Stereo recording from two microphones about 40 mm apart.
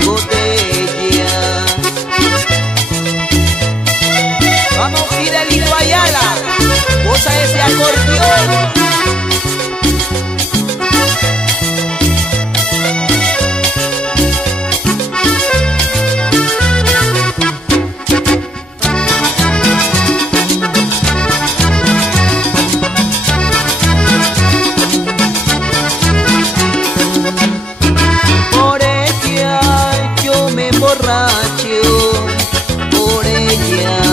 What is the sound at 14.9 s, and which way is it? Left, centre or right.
Music, left.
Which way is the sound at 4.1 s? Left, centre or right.
Left.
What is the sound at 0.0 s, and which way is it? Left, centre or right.
Music, left.